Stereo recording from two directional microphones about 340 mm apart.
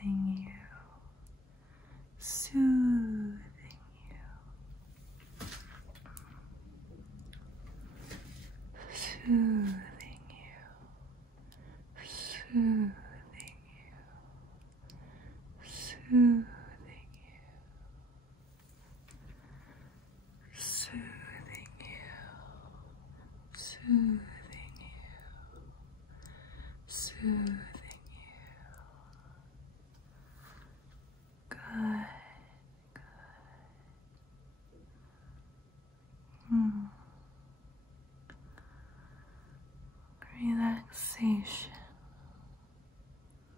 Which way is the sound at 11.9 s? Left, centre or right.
Right.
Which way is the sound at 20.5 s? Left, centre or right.
Centre.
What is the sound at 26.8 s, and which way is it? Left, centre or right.
Whispering, centre.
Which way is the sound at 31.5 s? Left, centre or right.
Centre.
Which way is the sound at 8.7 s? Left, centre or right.
Right.